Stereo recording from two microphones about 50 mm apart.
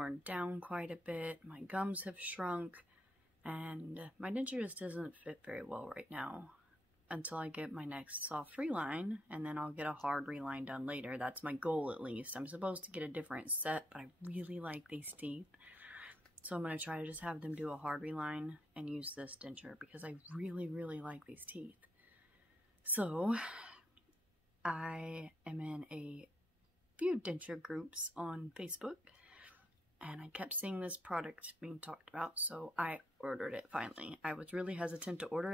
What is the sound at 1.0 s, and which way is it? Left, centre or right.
Speech, right.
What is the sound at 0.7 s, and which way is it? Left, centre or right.
Speech, centre.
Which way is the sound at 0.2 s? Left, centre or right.
Right.